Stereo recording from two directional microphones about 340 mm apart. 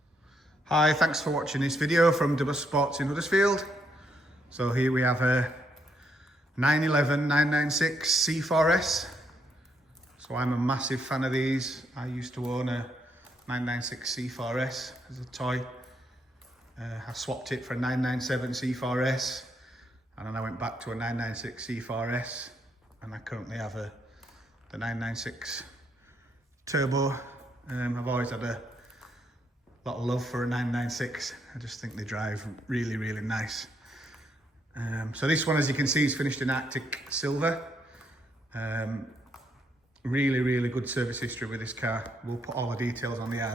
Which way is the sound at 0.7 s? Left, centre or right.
Centre.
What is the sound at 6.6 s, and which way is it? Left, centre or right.
A man's voice, centre.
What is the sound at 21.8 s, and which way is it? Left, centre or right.
A man's voice, centre.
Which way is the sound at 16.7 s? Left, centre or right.
Centre.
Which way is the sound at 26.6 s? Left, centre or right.
Centre.